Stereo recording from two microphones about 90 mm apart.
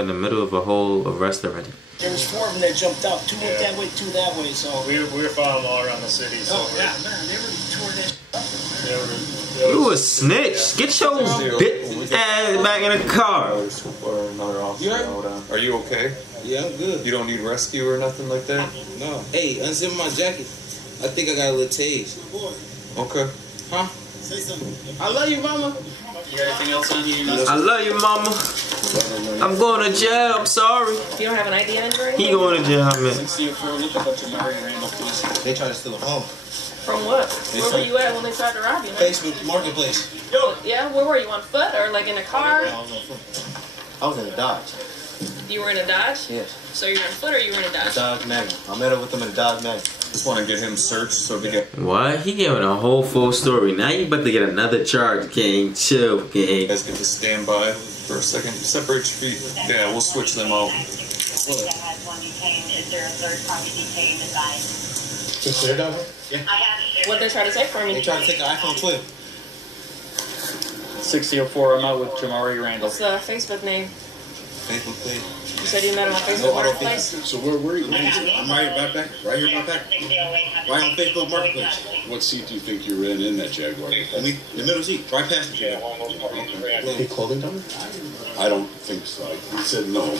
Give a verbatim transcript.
in the middle of a whole arrest already. There was four of them that jumped out. Two went yeah. that way, two that way. So we were, we were following all around the city. So oh yeah, man, they were touring that shit up. They were, they were, you a snitch. Yeah. Get your bitch ass back in the car. Are you okay? Yeah, I'm good. You don't need rescue or nothing like that? No. Hey, unzip my jacket. I think I got a little tase. Okay. Huh? Say something. I love you, mama. You got anything else on you? I love you, mama. I'm going to jail. I'm sorry. You don't have an I D on you? He going to jail, man. They tried to steal a phone. From what? They where were you at when they tried to rob you? Man? Facebook Marketplace. Yo. Yeah, where were you? On foot or like in a car? No, I was on foot. I was in a Dodge. You were in a Dodge? Yes. So you were on foot or you were in a Dodge? Dodge Magnum. I met up with him in a Dodge Magnum. Just want to get him searched so we get. What? He giving a whole full story. Now you about to get another charge, King. Chill, King. You guys get to stand by for a second. Separate your feet. Yeah, we'll switch them out. Is there a third party detained advised? You cleared that one? Yeah. What they trying to take from you? They trying to take an iPhone twelve. sixty oh four, I'm out with Jamari Randall. What's the Facebook name? Facebook page. You said you met him on Facebook no, Marketplace? So where were you? I'm right here, backpack. Right here, backpack. Right on Facebook Marketplace. What seat do you think you're in in that Jaguar? I mean, the middle seat. Right past the Jaguar. Any clothing number? I don't think so. He said no.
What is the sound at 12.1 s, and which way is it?
Speech, 5° right (ahead or behind).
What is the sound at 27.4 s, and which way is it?
A man's voice, centre (ahead or behind).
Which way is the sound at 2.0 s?
40° right (ahead or behind).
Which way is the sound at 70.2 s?
40° right (ahead or behind).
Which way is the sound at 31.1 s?
45° right (ahead or behind).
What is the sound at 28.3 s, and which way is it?
Speech, 40° right (ahead or behind).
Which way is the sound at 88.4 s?
40° right (ahead or behind).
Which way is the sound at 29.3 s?
5° right (ahead or behind).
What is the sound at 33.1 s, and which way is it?
Speech, 40° right (ahead or behind).